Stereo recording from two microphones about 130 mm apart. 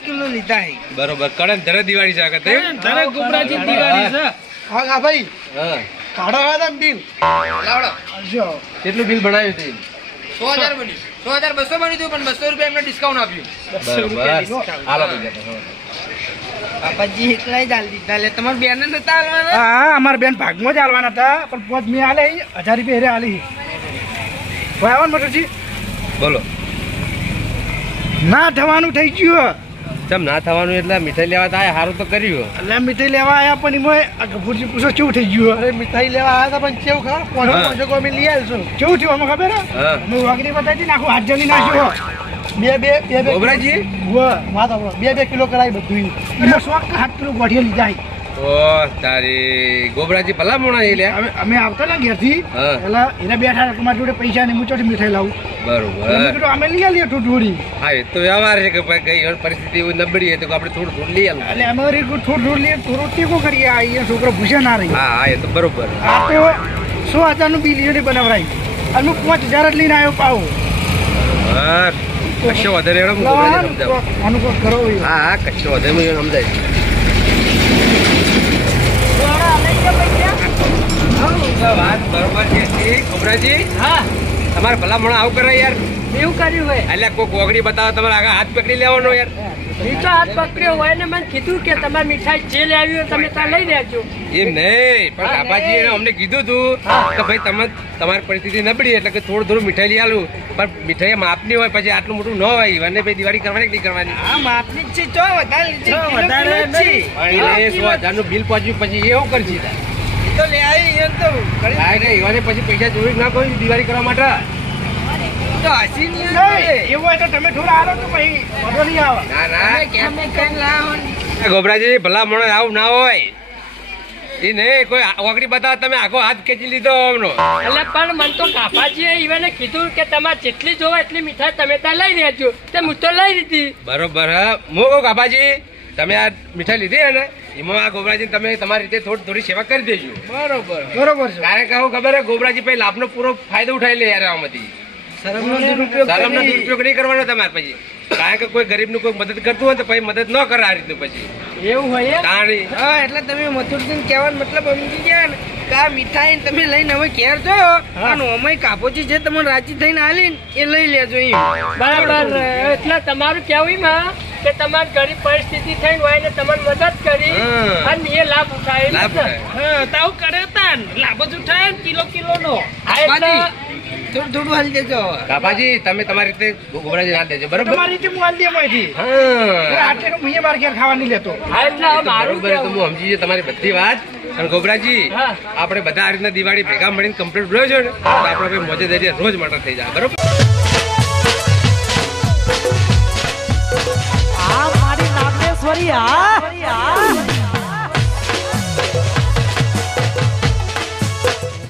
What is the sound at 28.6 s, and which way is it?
Speech, 10° right (ahead or behind).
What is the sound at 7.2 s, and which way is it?
Speech, centre (ahead or behind).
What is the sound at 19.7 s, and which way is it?
A man's voice, 5° right (ahead or behind).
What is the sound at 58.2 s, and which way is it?
Speech, 30° right (ahead or behind).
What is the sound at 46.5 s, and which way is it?
Speech, 15° right (ahead or behind).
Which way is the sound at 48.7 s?
30° right (ahead or behind).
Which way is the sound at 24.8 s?
15° right (ahead or behind).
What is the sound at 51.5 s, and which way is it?
Speech, 15° right (ahead or behind).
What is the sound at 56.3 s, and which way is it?
Speech, 30° right (ahead or behind).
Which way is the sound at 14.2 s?
Centre (ahead or behind).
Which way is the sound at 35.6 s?
15° left (ahead or behind).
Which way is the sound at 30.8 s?
10° left (ahead or behind).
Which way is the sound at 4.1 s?
20° right (ahead or behind).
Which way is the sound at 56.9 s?
15° right (ahead or behind).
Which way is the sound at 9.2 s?
10° right (ahead or behind).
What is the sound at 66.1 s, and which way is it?
Speech, centre (ahead or behind).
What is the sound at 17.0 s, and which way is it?
A man's voice, 20° right (ahead or behind).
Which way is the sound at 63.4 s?
10° right (ahead or behind).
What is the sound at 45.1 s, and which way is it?
Speech, 5° left (ahead or behind).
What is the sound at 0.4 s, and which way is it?
A man's voice, 5° right (ahead or behind).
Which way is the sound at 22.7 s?
10° right (ahead or behind).